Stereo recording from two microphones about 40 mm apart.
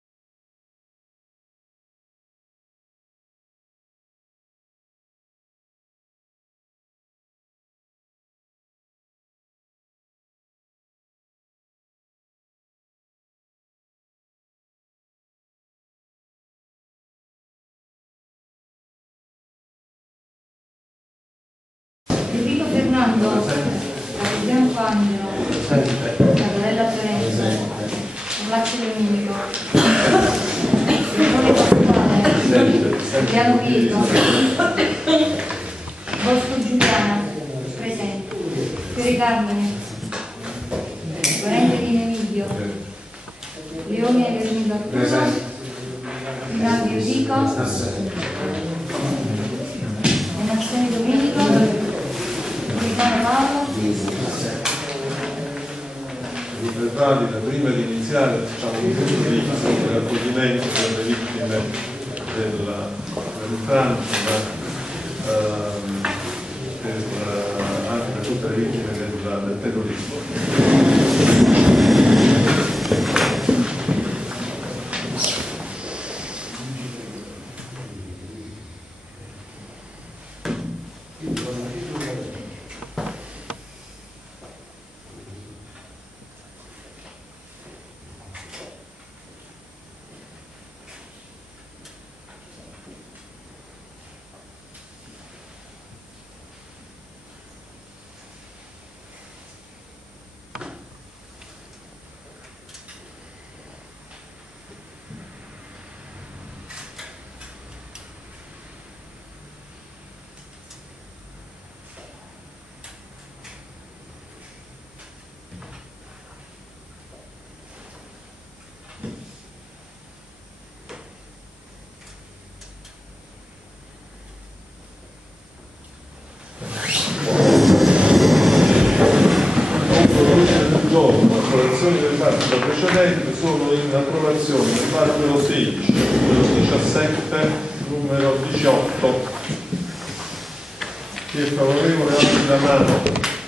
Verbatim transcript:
Enrico Fernando, Adriano Fangio, Gabriella Fiorenzo, Orlaccio Domenico, Simone Pasquale, Adriano Vito, Bosco Giuliana, presente, Fiore Carmine, Lorenzo Di Nemidio, Leone Leonida Arturo, Rinaldo Iudico, Nazione Domenico, Paolo. Ricordate, prima di iniziare facciamo un raccoglimento per le vittime dell'infanzia, ehm, anche per tutte le vittime del, del terrorismo. Delle parti precedenti sono in approvazione del parte dello sedici, dello diciassette, numero diciotto. Chi è favorevole alzi la mano.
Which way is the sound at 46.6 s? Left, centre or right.
Centre.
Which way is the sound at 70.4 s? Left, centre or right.
Right.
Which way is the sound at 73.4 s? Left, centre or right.
Right.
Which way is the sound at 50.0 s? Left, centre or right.
Centre.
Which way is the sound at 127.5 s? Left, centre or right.
Centre.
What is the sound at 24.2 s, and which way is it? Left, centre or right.
A woman's voice, right.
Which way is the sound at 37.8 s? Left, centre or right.
Right.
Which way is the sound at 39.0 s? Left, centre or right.
Right.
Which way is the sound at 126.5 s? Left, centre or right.
Right.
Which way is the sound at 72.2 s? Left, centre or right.
Right.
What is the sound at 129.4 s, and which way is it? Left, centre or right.
Speech, right.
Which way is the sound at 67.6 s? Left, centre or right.
Right.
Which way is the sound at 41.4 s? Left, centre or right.
Right.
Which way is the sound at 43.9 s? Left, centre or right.
Right.